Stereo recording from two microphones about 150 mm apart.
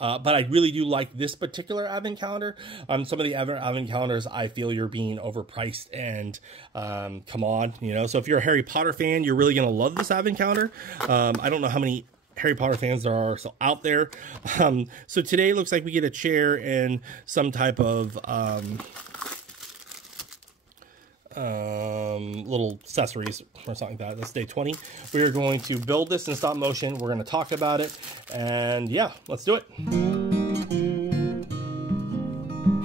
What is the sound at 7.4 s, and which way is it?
Speech, 55° right (ahead or behind).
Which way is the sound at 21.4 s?
70° right (ahead or behind).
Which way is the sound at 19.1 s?
5° left (ahead or behind).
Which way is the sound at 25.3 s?
30° right (ahead or behind).